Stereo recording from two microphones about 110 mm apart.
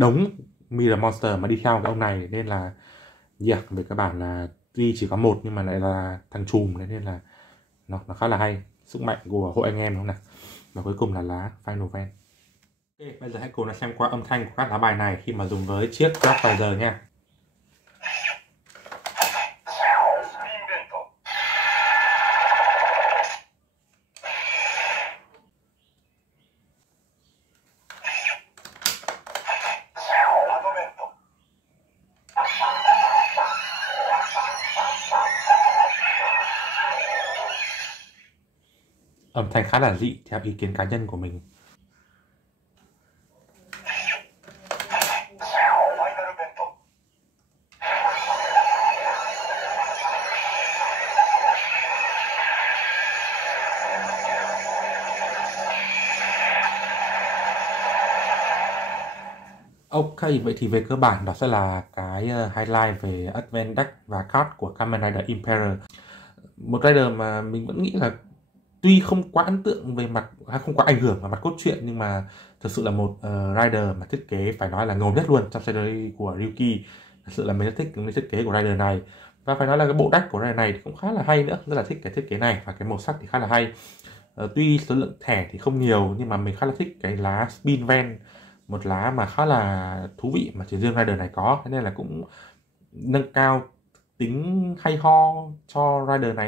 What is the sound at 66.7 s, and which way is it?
Speech, 50° left (ahead or behind).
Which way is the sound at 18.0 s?
25° left (ahead or behind).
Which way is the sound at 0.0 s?
30° left (ahead or behind).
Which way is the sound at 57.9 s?
25° left (ahead or behind).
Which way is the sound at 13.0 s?
55° left (ahead or behind).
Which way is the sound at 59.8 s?
50° left (ahead or behind).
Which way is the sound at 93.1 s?
45° left (ahead or behind).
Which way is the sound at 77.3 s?
50° left (ahead or behind).